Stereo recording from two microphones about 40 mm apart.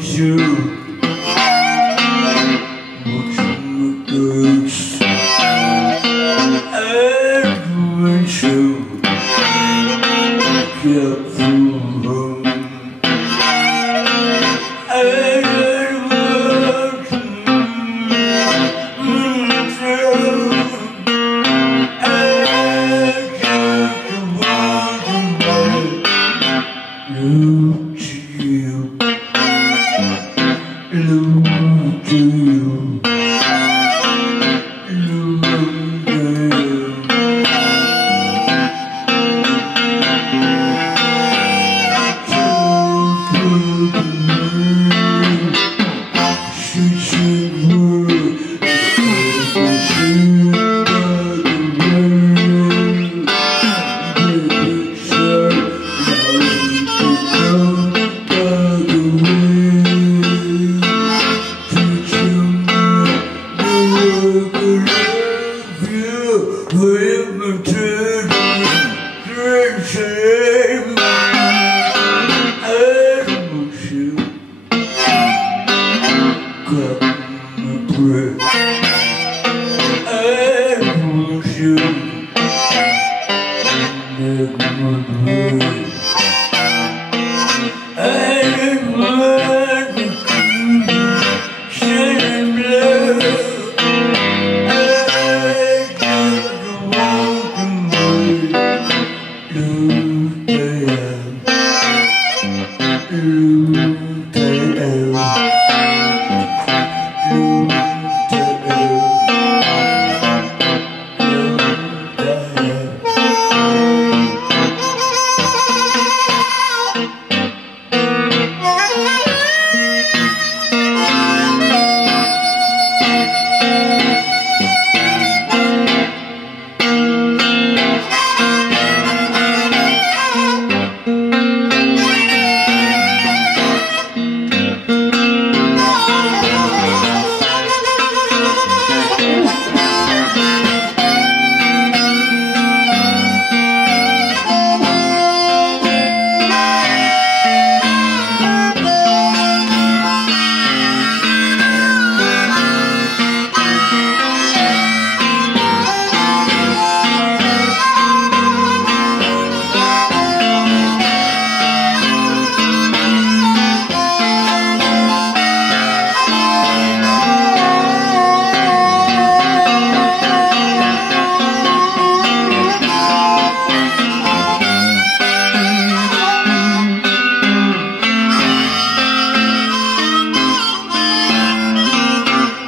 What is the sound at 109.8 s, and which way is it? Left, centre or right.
Music, left.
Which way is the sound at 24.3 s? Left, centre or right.
Left.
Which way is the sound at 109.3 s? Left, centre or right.
Centre.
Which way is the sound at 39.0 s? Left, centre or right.
Left.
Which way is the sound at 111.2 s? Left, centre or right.
Centre.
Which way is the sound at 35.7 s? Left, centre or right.
Left.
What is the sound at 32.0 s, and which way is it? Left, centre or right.
Music, left.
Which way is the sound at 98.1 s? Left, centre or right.
Centre.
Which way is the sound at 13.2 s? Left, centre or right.
Left.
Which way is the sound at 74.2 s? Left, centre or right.
Right.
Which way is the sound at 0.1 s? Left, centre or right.
Centre.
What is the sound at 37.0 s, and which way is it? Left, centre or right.
Music, left.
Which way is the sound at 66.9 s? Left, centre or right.
Centre.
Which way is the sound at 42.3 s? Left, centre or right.
Right.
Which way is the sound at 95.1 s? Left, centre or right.
Centre.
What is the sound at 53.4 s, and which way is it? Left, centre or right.
Music, centre.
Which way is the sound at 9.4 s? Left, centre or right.
Left.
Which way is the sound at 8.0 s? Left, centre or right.
Left.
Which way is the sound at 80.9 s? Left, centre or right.
Centre.